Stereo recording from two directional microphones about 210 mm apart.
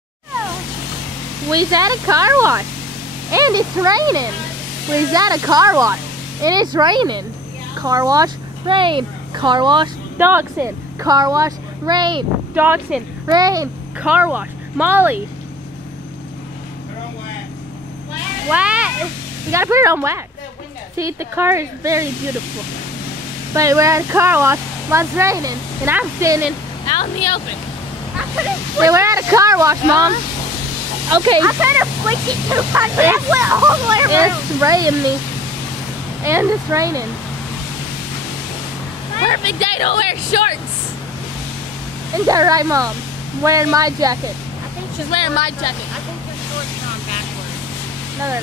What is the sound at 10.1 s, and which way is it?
Speech, 10° right (ahead or behind).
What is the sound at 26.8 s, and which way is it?
Speech, 25° left (ahead or behind).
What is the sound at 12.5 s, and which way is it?
Speech, 10° right (ahead or behind).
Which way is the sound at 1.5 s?
15° right (ahead or behind).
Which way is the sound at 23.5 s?
15° right (ahead or behind).